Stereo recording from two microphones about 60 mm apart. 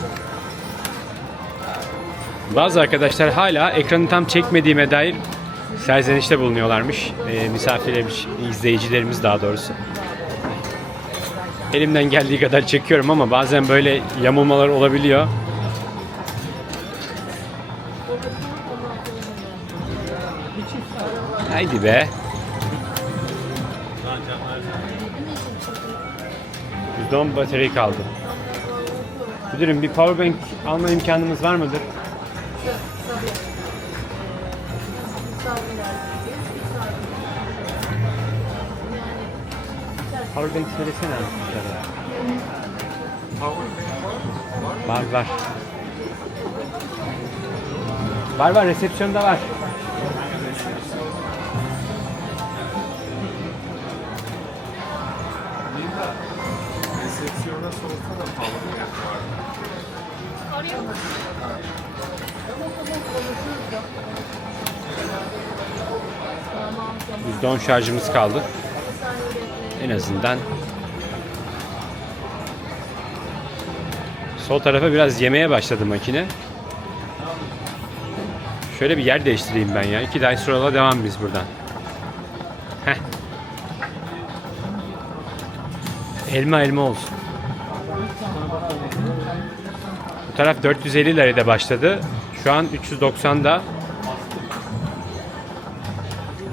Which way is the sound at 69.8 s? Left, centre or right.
Centre.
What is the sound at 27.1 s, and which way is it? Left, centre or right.
Speech, centre.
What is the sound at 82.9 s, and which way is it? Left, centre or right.
Speech, centre.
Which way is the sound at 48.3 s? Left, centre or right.
Centre.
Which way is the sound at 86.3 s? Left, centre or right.
Centre.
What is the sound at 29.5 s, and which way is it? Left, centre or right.
Speech, left.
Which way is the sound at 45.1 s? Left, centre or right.
Centre.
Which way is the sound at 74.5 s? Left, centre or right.
Centre.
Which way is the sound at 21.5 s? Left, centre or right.
Centre.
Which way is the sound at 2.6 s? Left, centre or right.
Centre.